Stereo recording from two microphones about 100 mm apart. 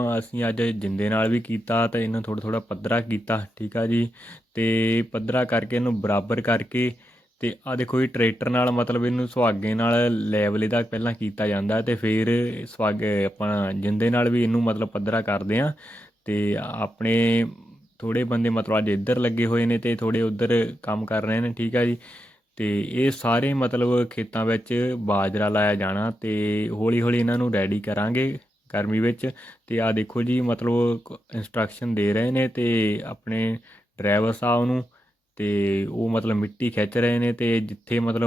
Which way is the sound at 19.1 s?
20° left (ahead or behind).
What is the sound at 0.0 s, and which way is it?
Speech, 20° left (ahead or behind).